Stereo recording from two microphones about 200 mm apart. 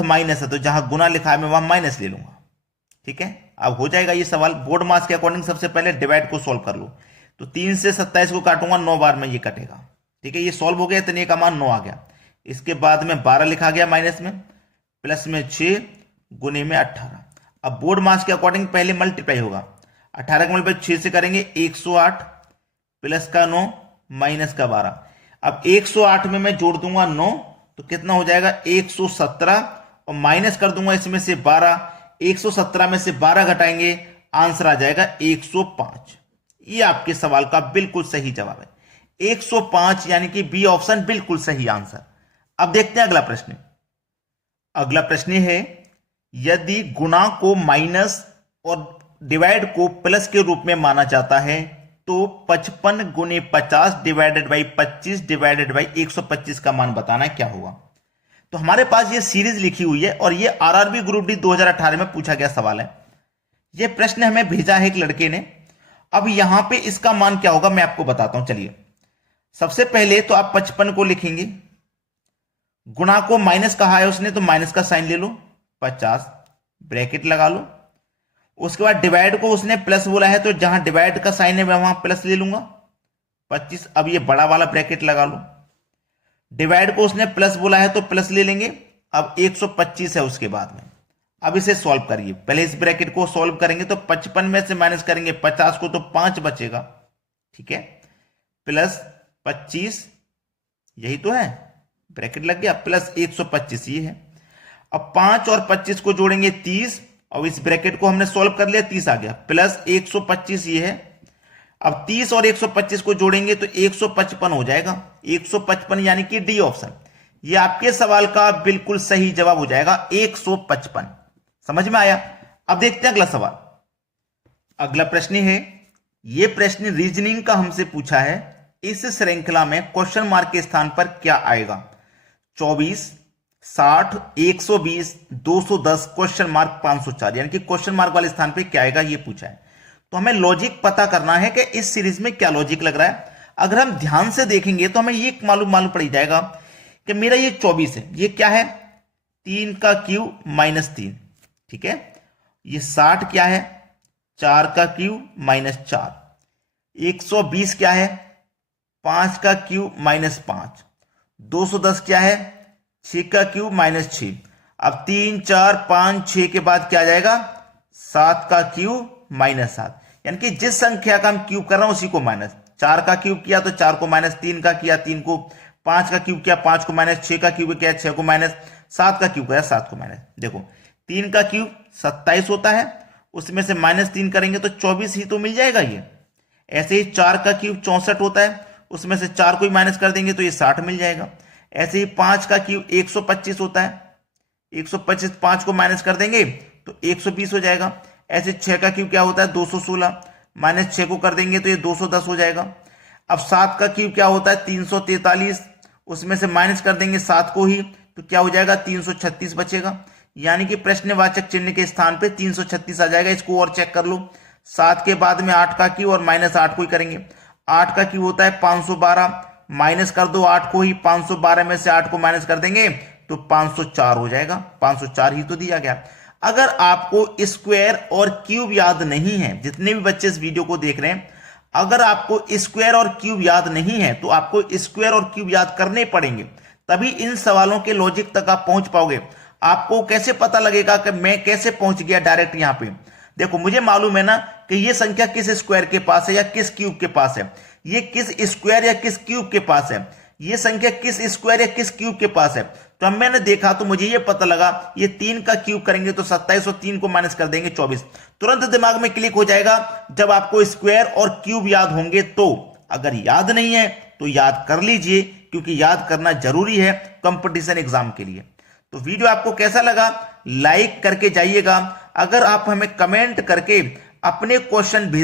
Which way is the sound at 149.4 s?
45° right (ahead or behind).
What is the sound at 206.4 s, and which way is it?
A man's voice, 15° right (ahead or behind).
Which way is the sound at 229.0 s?
15° right (ahead or behind).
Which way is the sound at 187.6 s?
40° right (ahead or behind).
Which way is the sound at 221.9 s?
15° right (ahead or behind).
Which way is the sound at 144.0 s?
15° right (ahead or behind).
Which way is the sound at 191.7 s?
15° right (ahead or behind).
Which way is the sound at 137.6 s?
15° right (ahead or behind).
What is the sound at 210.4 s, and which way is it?
A man's voice, 15° right (ahead or behind).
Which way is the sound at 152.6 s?
45° right (ahead or behind).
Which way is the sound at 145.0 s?
45° right (ahead or behind).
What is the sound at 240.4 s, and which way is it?
A man's voice, 15° right (ahead or behind).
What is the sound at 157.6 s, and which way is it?
A man's voice, 15° right (ahead or behind).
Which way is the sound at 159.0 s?
15° right (ahead or behind).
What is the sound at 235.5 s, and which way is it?
A man's voice, 15° right (ahead or behind).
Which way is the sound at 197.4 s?
15° right (ahead or behind).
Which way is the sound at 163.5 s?
20° right (ahead or behind).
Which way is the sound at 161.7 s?
10° right (ahead or behind).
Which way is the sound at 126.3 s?
15° right (ahead or behind).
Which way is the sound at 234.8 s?
40° right (ahead or behind).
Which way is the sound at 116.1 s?
20° right (ahead or behind).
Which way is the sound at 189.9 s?
20° right (ahead or behind).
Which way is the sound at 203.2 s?
15° right (ahead or behind).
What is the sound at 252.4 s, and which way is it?
A man's voice, 15° right (ahead or behind).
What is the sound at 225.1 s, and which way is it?
A man's voice, 15° right (ahead or behind).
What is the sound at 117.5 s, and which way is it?
Speech, 15° right (ahead or behind).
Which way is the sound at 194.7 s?
15° right (ahead or behind).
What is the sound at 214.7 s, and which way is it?
A man's voice, 15° right (ahead or behind).